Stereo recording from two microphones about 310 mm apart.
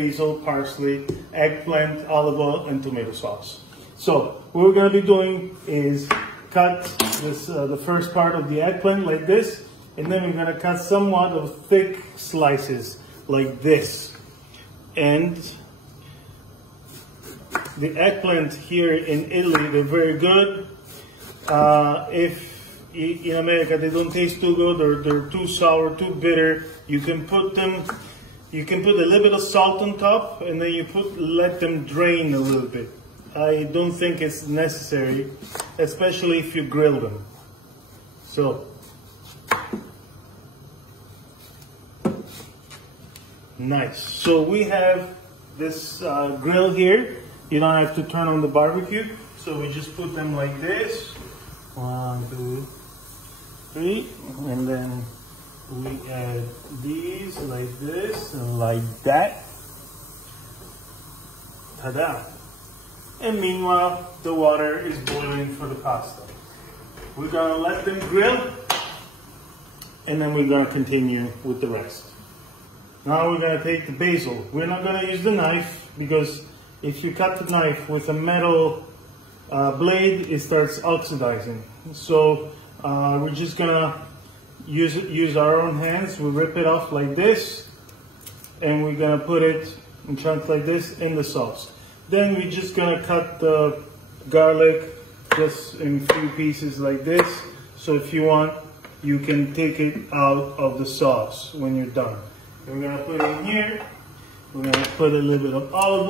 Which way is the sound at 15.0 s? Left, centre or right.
Right.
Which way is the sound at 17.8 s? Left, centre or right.
Right.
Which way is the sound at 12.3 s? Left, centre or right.
Right.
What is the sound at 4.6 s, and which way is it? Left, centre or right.
Speech, centre.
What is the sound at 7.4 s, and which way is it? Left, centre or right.
A man's voice, centre.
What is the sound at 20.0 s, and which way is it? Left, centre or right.
A man's voice, right.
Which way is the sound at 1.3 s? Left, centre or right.
Right.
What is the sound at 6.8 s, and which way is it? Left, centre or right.
Speech, centre.